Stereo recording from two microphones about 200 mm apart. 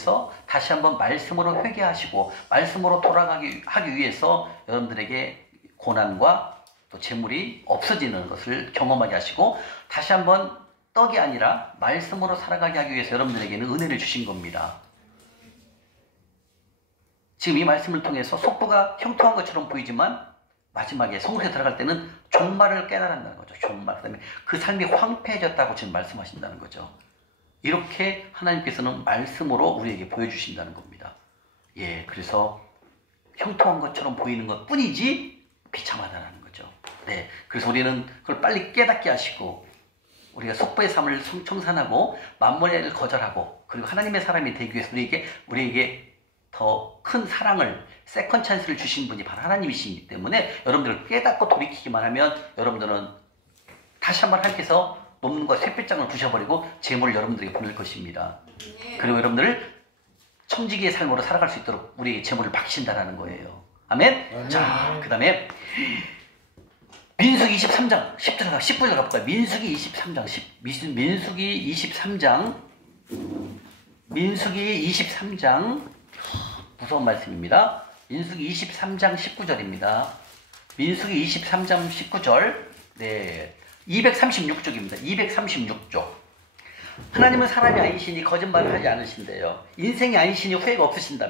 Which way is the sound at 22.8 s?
45° left (ahead or behind).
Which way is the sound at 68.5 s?
45° left (ahead or behind).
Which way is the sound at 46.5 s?
50° left (ahead or behind).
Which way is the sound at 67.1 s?
45° left (ahead or behind).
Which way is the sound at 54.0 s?
45° left (ahead or behind).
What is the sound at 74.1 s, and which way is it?
Speech, 45° left (ahead or behind).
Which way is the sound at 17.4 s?
45° left (ahead or behind).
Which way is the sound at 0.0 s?
45° left (ahead or behind).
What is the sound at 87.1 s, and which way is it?
Speech, 45° left (ahead or behind).